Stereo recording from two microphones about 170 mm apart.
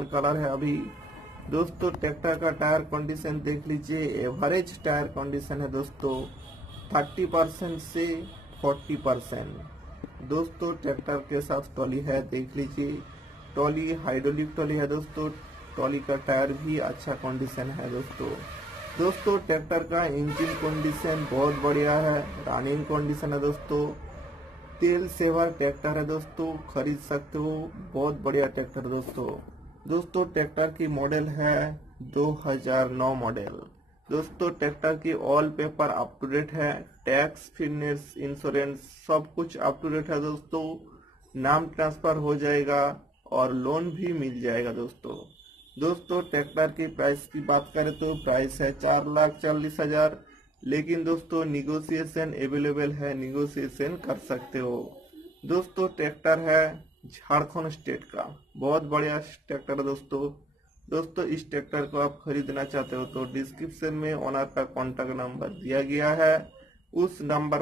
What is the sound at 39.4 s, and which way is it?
Music, 25° right (ahead or behind).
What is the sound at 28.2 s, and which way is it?
Speech, 30° right (ahead or behind).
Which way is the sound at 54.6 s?
Centre (ahead or behind).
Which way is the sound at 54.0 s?
20° right (ahead or behind).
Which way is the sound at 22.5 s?
25° right (ahead or behind).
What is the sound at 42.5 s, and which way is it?
Speech, 15° right (ahead or behind).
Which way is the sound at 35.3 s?
30° right (ahead or behind).